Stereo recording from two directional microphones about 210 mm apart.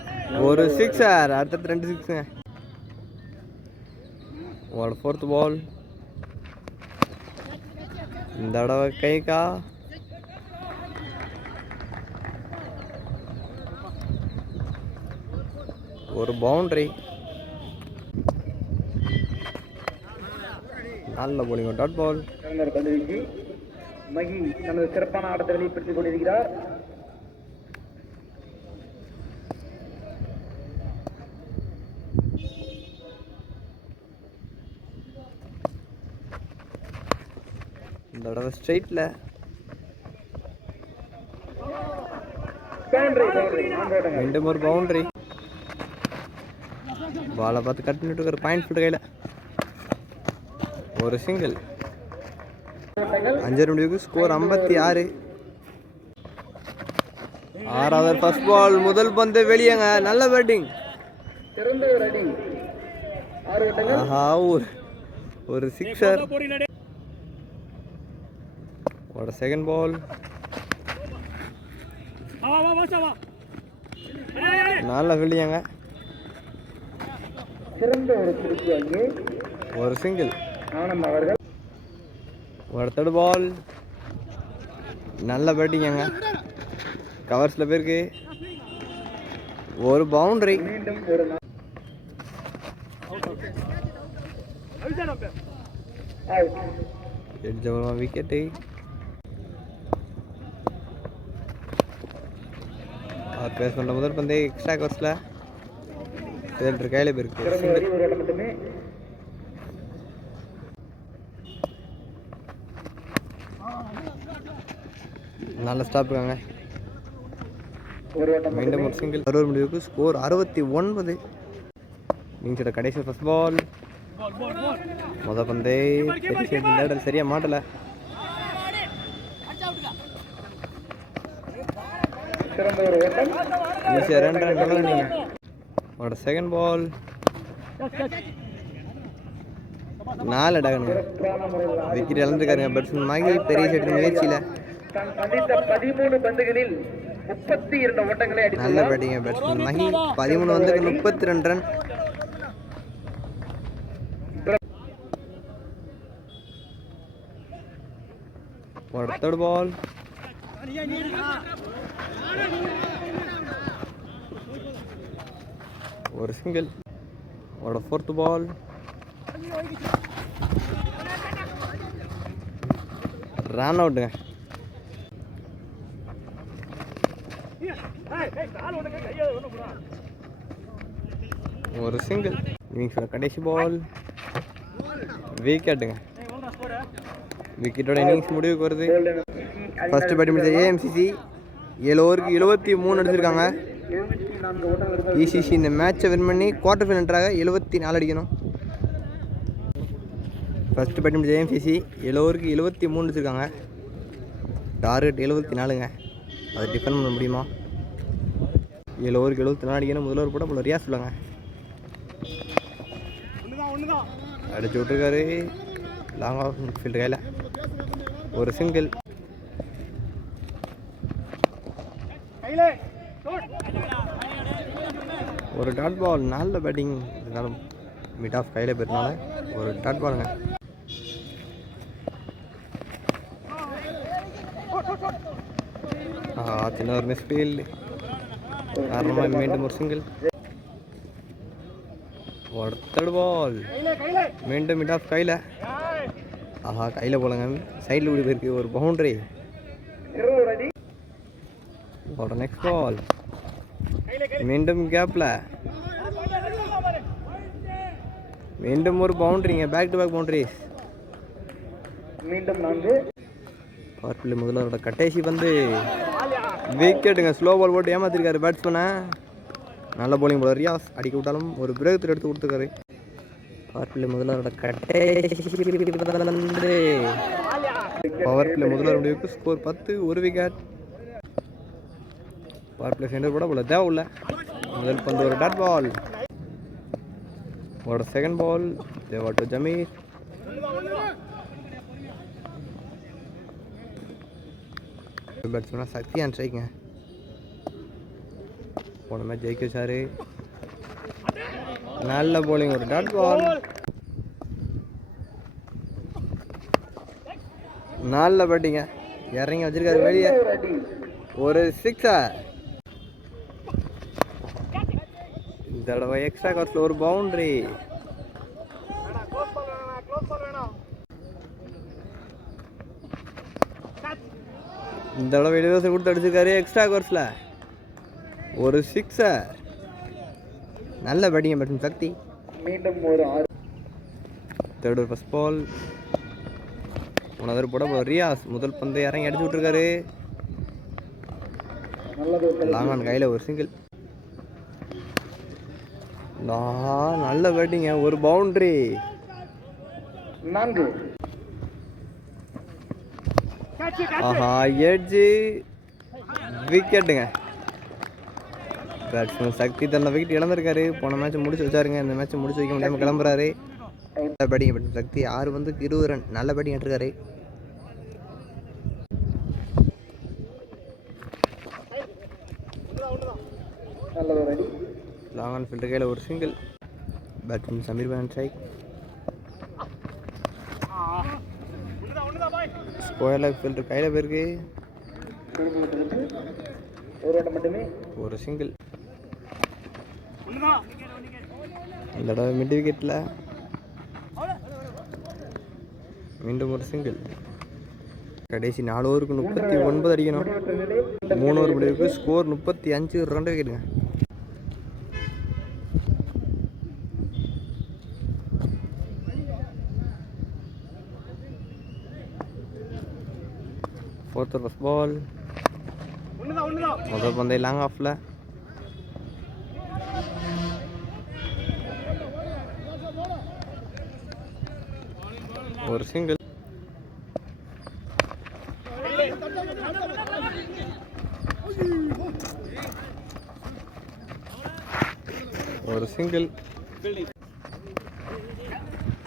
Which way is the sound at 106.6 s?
10° left (ahead or behind).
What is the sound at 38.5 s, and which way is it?
Speech, 5° left (ahead or behind).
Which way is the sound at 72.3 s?
50° right (ahead or behind).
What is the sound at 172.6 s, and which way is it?
Run, 5° right (ahead or behind).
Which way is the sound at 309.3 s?
5° left (ahead or behind).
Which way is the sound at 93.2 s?
10° right (ahead or behind).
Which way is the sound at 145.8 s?
5° right (ahead or behind).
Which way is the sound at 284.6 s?
55° right (ahead or behind).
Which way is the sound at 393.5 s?
50° right (ahead or behind).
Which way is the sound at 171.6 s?
20° right (ahead or behind).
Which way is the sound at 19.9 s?
5° right (ahead or behind).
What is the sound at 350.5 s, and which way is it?
A man's voice, 20° right (ahead or behind).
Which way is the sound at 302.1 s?
10° left (ahead or behind).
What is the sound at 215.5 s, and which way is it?
Run, 55° right (ahead or behind).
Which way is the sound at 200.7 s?
5° left (ahead or behind).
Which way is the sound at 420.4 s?
40° left (ahead or behind).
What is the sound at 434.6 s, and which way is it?
Walk, 10° left (ahead or behind).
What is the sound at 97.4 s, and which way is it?
Speech, 5° left (ahead or behind).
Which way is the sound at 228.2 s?
10° left (ahead or behind).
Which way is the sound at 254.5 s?
10° left (ahead or behind).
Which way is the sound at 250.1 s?
10° right (ahead or behind).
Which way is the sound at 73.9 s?
55° right (ahead or behind).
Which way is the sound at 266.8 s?
10° left (ahead or behind).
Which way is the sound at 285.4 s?
10° left (ahead or behind).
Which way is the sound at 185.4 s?
5° left (ahead or behind).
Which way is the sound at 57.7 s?
5° left (ahead or behind).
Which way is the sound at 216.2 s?
10° left (ahead or behind).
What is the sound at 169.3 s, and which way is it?
Speech, 15° right (ahead or behind).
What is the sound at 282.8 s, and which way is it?
A man's voice, 5° left (ahead or behind).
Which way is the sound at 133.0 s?
10° right (ahead or behind).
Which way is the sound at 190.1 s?
5° left (ahead or behind).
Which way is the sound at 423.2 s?
50° left (ahead or behind).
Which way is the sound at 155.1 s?
5° right (ahead or behind).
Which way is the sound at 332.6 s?
15° right (ahead or behind).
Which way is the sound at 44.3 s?
5° left (ahead or behind).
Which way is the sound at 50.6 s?
25° left (ahead or behind).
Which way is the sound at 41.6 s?
5° left (ahead or behind).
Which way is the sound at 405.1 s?
40° left (ahead or behind).